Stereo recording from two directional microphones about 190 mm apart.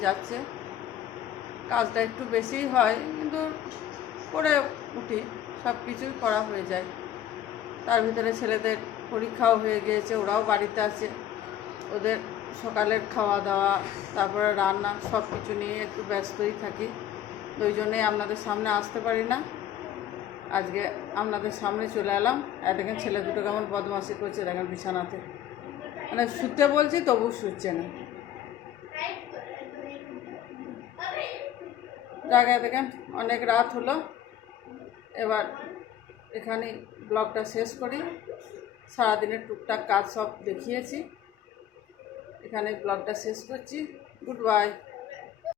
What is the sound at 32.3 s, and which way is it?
A woman's voice, 10° left (ahead or behind).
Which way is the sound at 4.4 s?
5° left (ahead or behind).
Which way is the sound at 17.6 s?
10° left (ahead or behind).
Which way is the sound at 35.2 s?
10° left (ahead or behind).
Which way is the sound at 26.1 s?
15° left (ahead or behind).